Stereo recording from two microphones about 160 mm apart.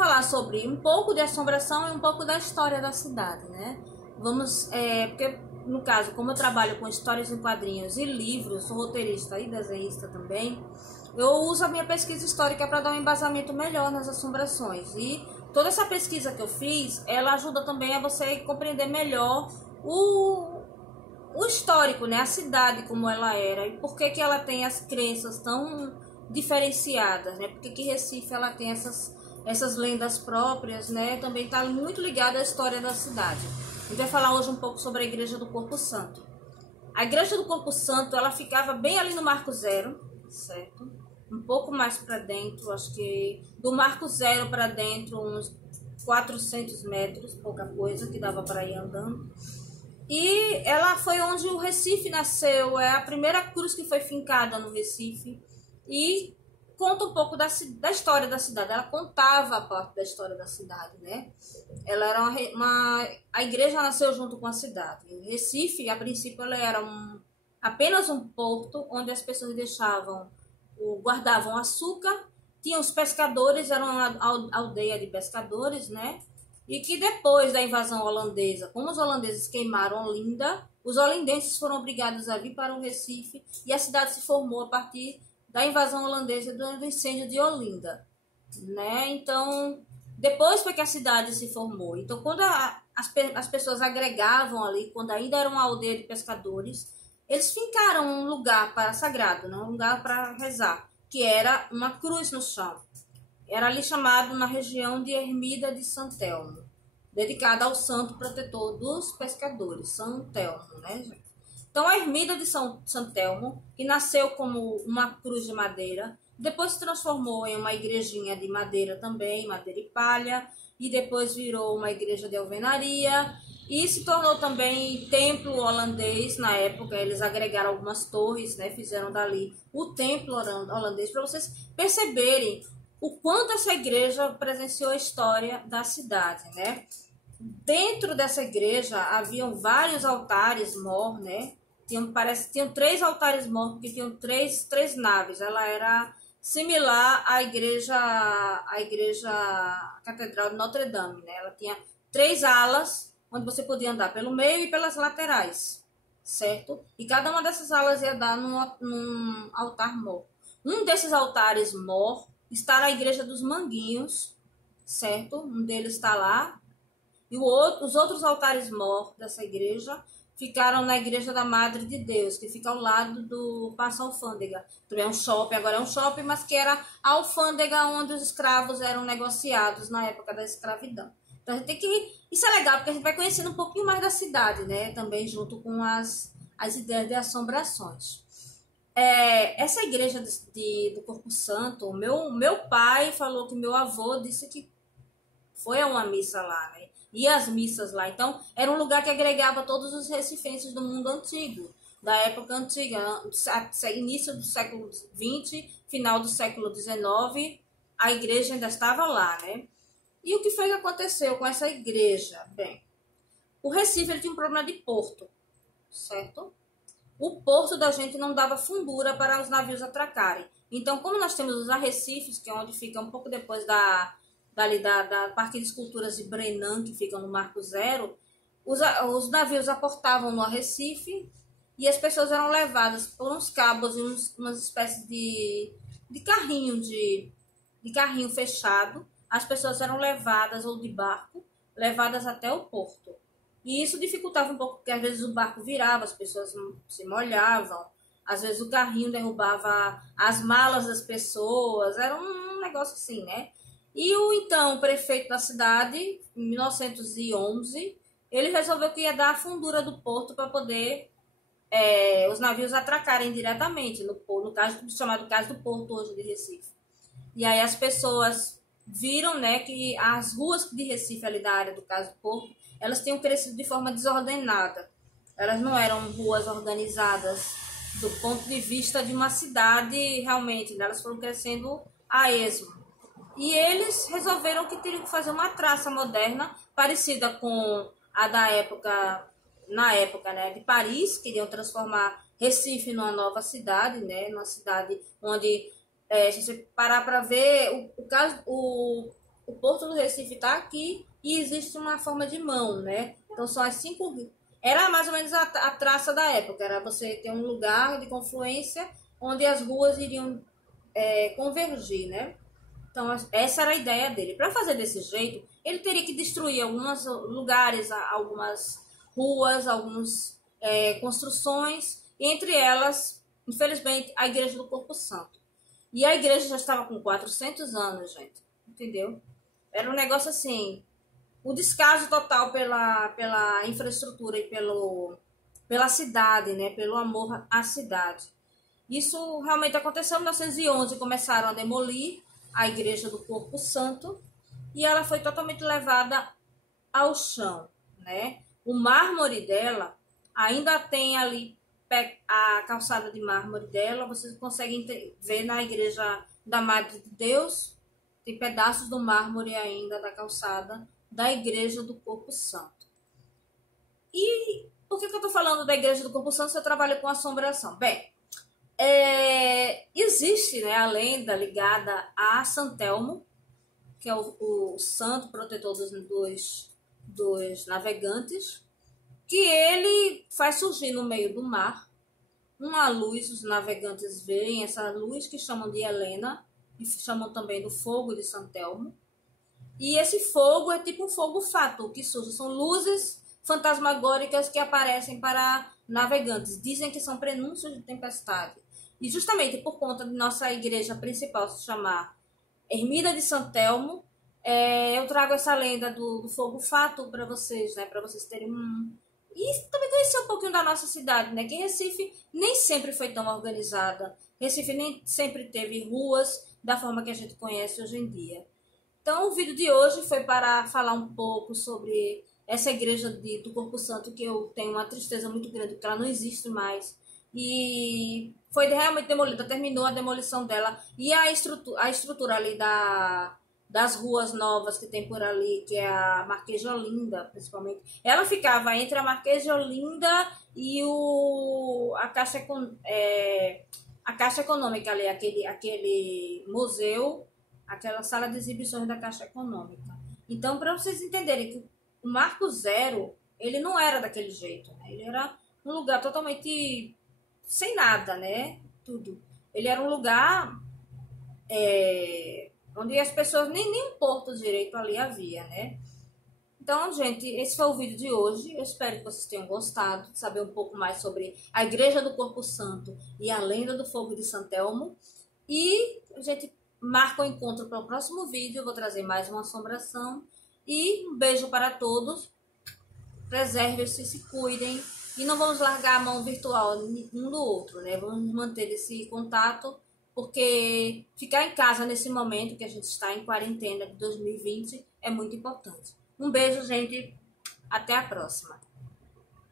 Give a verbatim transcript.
falar sobre um pouco de assombração e um pouco da história da cidade, né? Vamos, é, porque no caso, como eu trabalho com histórias em quadrinhos e livros, sou roteirista e desenhista também, eu uso a minha pesquisa histórica para dar um embasamento melhor nas assombrações. E toda essa pesquisa que eu fiz, ela ajuda também a você compreender melhor o, o histórico, né? A cidade como ela era e por que que ela tem as crenças tão diferenciadas, né? Por que que Recife ela tem essas, essas lendas próprias, né? Também está muito ligada à história da cidade. A gente vai falar hoje um pouco sobre a Igreja do Corpo Santo. A Igreja do Corpo Santo, ela ficava bem ali no Marco Zero, certo? Um pouco mais para dentro, acho que do Marco Zero para dentro, uns quatrocentos metros, pouca coisa, que dava para ir andando. E ela foi onde o Recife nasceu, é a primeira cruz que foi fincada no Recife. E conta um pouco da, da história da cidade. Ela contava a parte da história da cidade, né? Ela era uma, uma a igreja nasceu junto com a cidade. Recife, a princípio, ela era um, apenas um porto onde as pessoas deixavam, guardavam açúcar. Tinha os pescadores, era uma aldeia de pescadores, né? E que depois da invasão holandesa, como os holandeses queimaram Olinda, os holandenses foram obrigados a vir para o Recife e a cidade se formou a partir da invasão holandesa do incêndio de Olinda, né? Então, depois foi que a cidade se formou. Então, quando a, as, as pessoas agregavam ali, quando ainda era uma aldeia de pescadores, eles fincaram um lugar para sagrado, né? Um lugar para rezar, que era uma cruz no chão. Era ali chamado na região de Ermida de São Telmo, dedicada ao santo protetor dos pescadores, São Telmo, né, gente? Então, a Ermida de São, São Telmo, que nasceu como uma cruz de madeira, depois se transformou em uma igrejinha de madeira também, madeira e palha, e depois virou uma igreja de alvenaria, e se tornou também templo holandês. Na época, eles agregaram algumas torres, né, fizeram dali o templo holandês, para vocês perceberem o quanto essa igreja presenciou a história da cidade, né? Dentro dessa igreja haviam vários altares mor, né? Tinham, parece, tinham três altares mor, porque tinham três, três naves. Ela era similar à igreja, à igreja Catedral de Notre Dame, né? Ela tinha três alas, onde você podia andar pelo meio e pelas laterais, certo? E cada uma dessas alas ia dar num, num altar mor. Um desses altares mor está na Igreja dos Manguinhos, certo? Um deles está lá. E o outro, os outros altares mor dessa igreja ficaram na Igreja da Madre de Deus, que fica ao lado do Paço Alfândega. Também é um shopping, agora é um shopping, mas que era a alfândega onde os escravos eram negociados na época da escravidão. Então a gente tem que... Isso é legal, porque a gente vai conhecendo um pouquinho mais da cidade, né? Também junto com as, as ideias de assombrações. É, essa igreja de, de, do Corpo Santo, o meu, meu pai falou que meu avô disse que foi a uma missa lá, né? E as missas lá. Então, era um lugar que agregava todos os recifenses do mundo antigo, da época antiga, início do século vinte, final do século dezenove, a igreja ainda estava lá, né? E o que foi que aconteceu com essa igreja? Bem, o Recife ele tinha um problema de porto, certo? O porto da gente não dava fundura para os navios atracarem. Então, como nós temos os arrecifes, que é onde fica um pouco depois da... dali da, da Parque de Esculturas de Brenan, que ficam no Marco Zero, os, os navios aportavam no Arrecife e as pessoas eram levadas por uns cabos e uns, umas espécies de, de carrinho de, de carrinho fechado. As pessoas eram levadas, ou de barco, levadas até o porto. E isso dificultava um pouco, porque às vezes o barco virava, as pessoas se molhavam, às vezes o carrinho derrubava as malas das pessoas, era um negócio assim, né? E o então prefeito da cidade, em mil novecentos e onze, ele resolveu que ia dar a fundura do porto para poder é, os navios atracarem diretamente, no, no caso, chamado caso do porto hoje de Recife. E aí as pessoas viram, né, que as ruas de Recife, ali da área do Cais do Porto, elas tinham crescido de forma desordenada. Elas não eram ruas organizadas do ponto de vista de uma cidade realmente, né? Elas foram crescendo a esmo. E eles resolveram que teriam que fazer uma traça moderna, parecida com a da época, na época, né, de Paris. Queriam transformar Recife numa nova cidade, né, numa cidade onde, é, se você parar para ver, o, o, caso, o, o Porto do Recife está aqui e existe uma forma de mão, né? Então são as cinco... Era mais ou menos a, a traça da época, era você ter um lugar de confluência onde as ruas iriam é, convergir, né? Então, essa era a ideia dele. Para fazer desse jeito, ele teria que destruir alguns lugares, algumas ruas, algumas é, construções, entre elas, infelizmente, a Igreja do Corpo Santo. E a igreja já estava com quatrocentos anos, gente, entendeu? Era um negócio assim, o descaso total pela, pela infraestrutura e pelo, pela cidade, né? Pelo amor à cidade. Isso realmente aconteceu em mil novecentos e onze, começaram a demolir a Igreja do Corpo Santo, e ela foi totalmente levada ao chão, né? O mármore dela ainda tem ali a calçada de mármore dela, vocês conseguem ver na Igreja da Madre de Deus, tem pedaços do mármore ainda da calçada da Igreja do Corpo Santo. E por que que eu tô falando da Igreja do Corpo Santo se eu trabalho com assombração? Bem, É, existe, né, a lenda ligada a Santelmo, que é o, o santo protetor dos, dos, dos navegantes, que ele faz surgir no meio do mar uma luz, os navegantes veem essa luz que chamam de Helena, e chamam também do fogo de Santelmo, e esse fogo é tipo um fogo fato que surge, são luzes fantasmagóricas que aparecem para navegantes, dizem que são prenúncios de tempestade. E justamente por conta de nossa igreja principal se chamar Ermida de Santelmo, é, eu trago essa lenda do, do fogo fato para vocês, né? Para vocês terem um... E também conhecer um pouquinho da nossa cidade, né? Que Recife nem sempre foi tão organizada. Recife nem sempre teve ruas da forma que a gente conhece hoje em dia. Então o vídeo de hoje foi para falar um pouco sobre essa igreja de, do Corpo Santo, que eu tenho uma tristeza muito grande, porque ela não existe mais. E foi realmente demolida, terminou a demolição dela. E a estrutura, a estrutura ali da, das ruas novas que tem por ali, que é a Marquês de Olinda, principalmente, ela ficava entre a Marquês de Olinda e o, a, Caixa, é, a Caixa Econômica ali, aquele, aquele museu, aquela sala de exibições da Caixa Econômica. Então, para vocês entenderem que o Marco Zero, ele não era daquele jeito, né? Ele era um lugar totalmente sem nada, né? Tudo. Ele era um lugar é, onde as pessoas, nem, nem um porto direito ali havia, né? Então, gente, esse foi o vídeo de hoje. Eu espero que vocês tenham gostado de saber um pouco mais sobre a Igreja do Corpo Santo e a lenda do fogo de Santelmo. E a gente marca o encontro para o próximo vídeo. Eu vou trazer mais uma assombração. E um beijo para todos. Preservem-se, se cuidem. E não vamos largar a mão virtual um do outro, né? Vamos manter esse contato, porque ficar em casa nesse momento que a gente está em quarentena de dois mil e vinte é muito importante. Um beijo, gente. Até a próxima.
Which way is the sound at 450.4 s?
15° left (ahead or behind).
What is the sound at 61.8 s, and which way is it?
A woman's voice, 20° left (ahead or behind).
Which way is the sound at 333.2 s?
15° left (ahead or behind).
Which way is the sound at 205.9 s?
20° left (ahead or behind).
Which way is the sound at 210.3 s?
15° left (ahead or behind).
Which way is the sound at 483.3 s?
15° left (ahead or behind).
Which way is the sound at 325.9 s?
20° left (ahead or behind).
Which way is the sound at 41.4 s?
15° left (ahead or behind).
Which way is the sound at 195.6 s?
20° left (ahead or behind).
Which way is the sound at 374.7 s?
15° left (ahead or behind).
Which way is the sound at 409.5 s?
15° left (ahead or behind).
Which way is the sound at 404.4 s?
15° left (ahead or behind).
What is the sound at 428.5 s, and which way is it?
A woman's voice, 15° left (ahead or behind).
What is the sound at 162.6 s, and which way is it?
A woman's voice, 15° left (ahead or behind).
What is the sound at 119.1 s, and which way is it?
A woman's voice, 15° left (ahead or behind).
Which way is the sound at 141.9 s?
20° left (ahead or behind).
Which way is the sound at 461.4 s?
20° left (ahead or behind).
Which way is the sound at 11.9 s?
15° left (ahead or behind).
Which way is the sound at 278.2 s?
15° left (ahead or behind).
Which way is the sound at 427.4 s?
15° left (ahead or behind).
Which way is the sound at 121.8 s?
15° left (ahead or behind).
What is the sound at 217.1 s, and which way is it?
A woman's voice, 20° left (ahead or behind).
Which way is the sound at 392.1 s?
20° left (ahead or behind).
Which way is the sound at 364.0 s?
15° left (ahead or behind).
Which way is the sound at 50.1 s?
15° left (ahead or behind).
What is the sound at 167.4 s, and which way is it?
A woman's voice, 20° left (ahead or behind).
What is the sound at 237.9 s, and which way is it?
A woman's voice, 15° left (ahead or behind).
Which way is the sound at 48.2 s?
20° left (ahead or behind).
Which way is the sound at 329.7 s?
15° left (ahead or behind).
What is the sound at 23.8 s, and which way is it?
A woman's voice, 20° left (ahead or behind).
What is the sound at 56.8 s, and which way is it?
A woman's voice, 20° left (ahead or behind).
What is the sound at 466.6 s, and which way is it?
A woman's voice, 15° left (ahead or behind).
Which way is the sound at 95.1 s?
20° left (ahead or behind).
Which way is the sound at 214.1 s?
20° left (ahead or behind).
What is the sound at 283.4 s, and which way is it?
A woman's voice, 15° left (ahead or behind).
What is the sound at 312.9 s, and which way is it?
A woman's voice, 15° left (ahead or behind).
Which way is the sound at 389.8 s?
15° left (ahead or behind).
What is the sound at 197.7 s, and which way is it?
A woman's voice, 20° left (ahead or behind).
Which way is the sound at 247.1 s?
15° left (ahead or behind).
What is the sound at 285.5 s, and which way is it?
A woman's voice, 15° left (ahead or behind).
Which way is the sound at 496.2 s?
10° left (ahead or behind).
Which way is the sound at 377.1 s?
15° left (ahead or behind).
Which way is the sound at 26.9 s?
20° left (ahead or behind).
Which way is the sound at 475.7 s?
20° left (ahead or behind).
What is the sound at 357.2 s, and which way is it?
A woman's voice, 20° left (ahead or behind).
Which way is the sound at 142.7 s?
15° left (ahead or behind).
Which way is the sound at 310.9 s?
20° left (ahead or behind).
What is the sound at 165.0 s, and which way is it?
A woman's voice, 15° left (ahead or behind).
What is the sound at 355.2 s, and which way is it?
A woman's voice, 15° left (ahead or behind).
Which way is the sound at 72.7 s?
15° left (ahead or behind).